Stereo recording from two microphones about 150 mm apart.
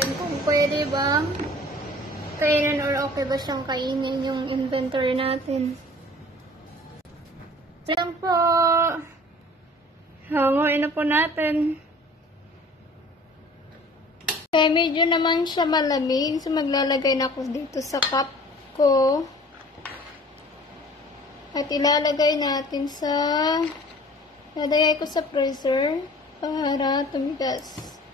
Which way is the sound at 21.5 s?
25° left (ahead or behind).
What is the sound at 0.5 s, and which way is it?
Child singing, 25° right (ahead or behind).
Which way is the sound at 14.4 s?
30° left (ahead or behind).